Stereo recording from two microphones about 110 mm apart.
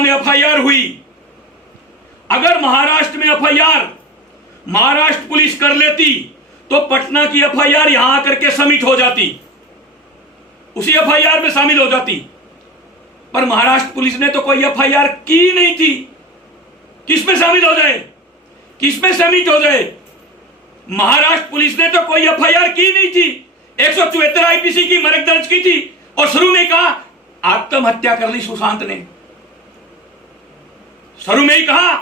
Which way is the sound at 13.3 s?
30° left (ahead or behind).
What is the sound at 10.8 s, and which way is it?
Speech, 20° left (ahead or behind).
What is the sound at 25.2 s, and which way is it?
A man's voice, 20° left (ahead or behind).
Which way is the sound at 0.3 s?
30° left (ahead or behind).